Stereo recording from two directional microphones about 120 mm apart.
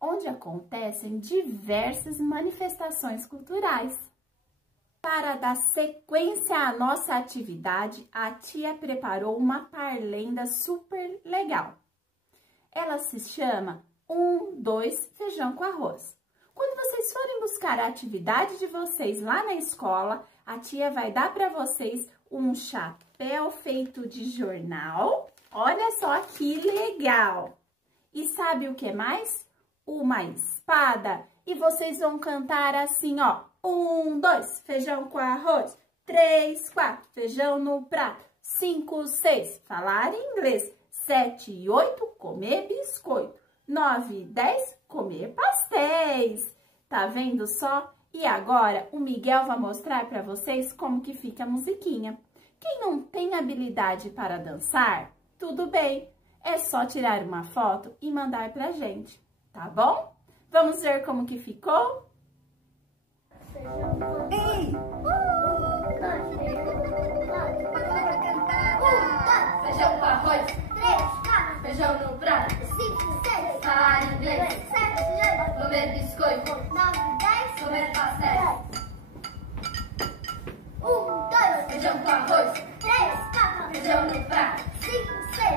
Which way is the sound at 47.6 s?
15° left (ahead or behind).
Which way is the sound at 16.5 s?
20° left (ahead or behind).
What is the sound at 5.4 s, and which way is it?
A woman's voice, 15° left (ahead or behind).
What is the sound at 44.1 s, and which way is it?
A woman's voice, 20° left (ahead or behind).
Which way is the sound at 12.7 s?
15° left (ahead or behind).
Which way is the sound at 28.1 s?
15° left (ahead or behind).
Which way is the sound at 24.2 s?
15° left (ahead or behind).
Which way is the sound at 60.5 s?
15° left (ahead or behind).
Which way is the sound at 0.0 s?
20° left (ahead or behind).